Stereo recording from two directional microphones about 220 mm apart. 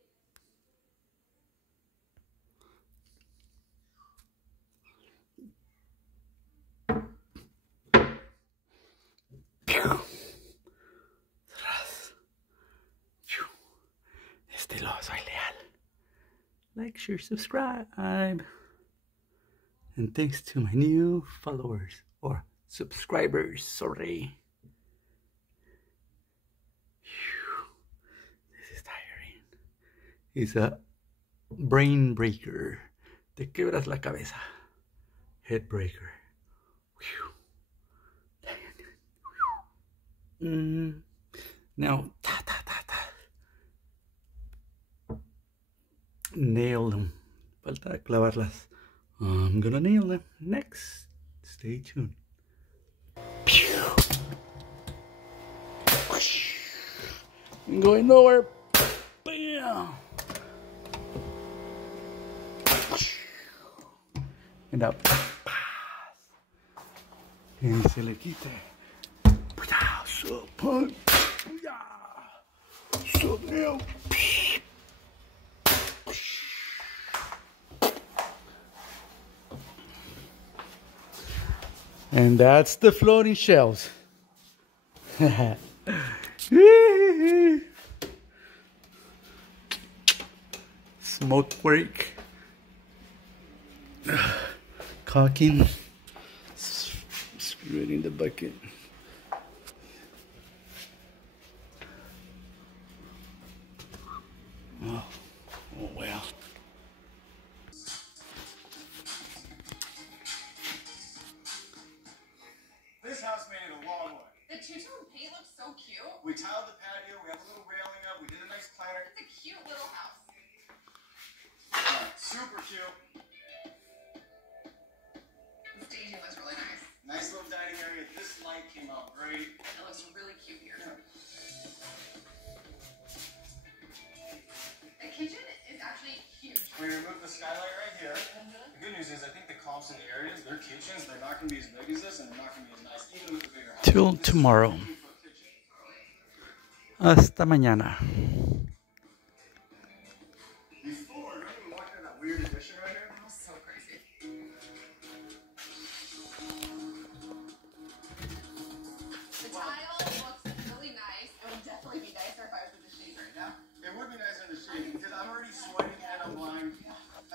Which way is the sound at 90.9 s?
10° right (ahead or behind).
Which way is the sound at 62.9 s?
20° left (ahead or behind).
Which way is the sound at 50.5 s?
Centre (ahead or behind).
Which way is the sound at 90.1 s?
5° right (ahead or behind).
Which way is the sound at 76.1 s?
25° left (ahead or behind).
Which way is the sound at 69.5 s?
20° left (ahead or behind).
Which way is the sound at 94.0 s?
50° right (ahead or behind).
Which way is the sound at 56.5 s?
40° left (ahead or behind).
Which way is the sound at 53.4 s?
30° left (ahead or behind).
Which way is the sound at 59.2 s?
30° left (ahead or behind).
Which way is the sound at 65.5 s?
5° left (ahead or behind).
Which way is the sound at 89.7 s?
5° right (ahead or behind).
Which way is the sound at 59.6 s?
10° left (ahead or behind).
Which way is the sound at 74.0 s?
35° left (ahead or behind).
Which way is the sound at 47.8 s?
30° right (ahead or behind).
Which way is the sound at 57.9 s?
40° left (ahead or behind).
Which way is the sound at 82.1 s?
25° left (ahead or behind).